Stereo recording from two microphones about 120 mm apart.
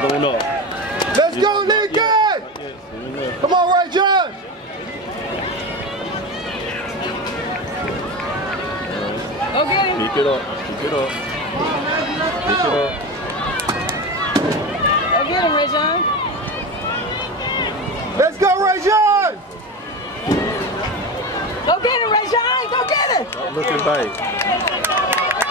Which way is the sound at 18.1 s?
25° right (ahead or behind).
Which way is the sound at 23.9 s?
20° left (ahead or behind).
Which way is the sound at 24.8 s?
20° right (ahead or behind).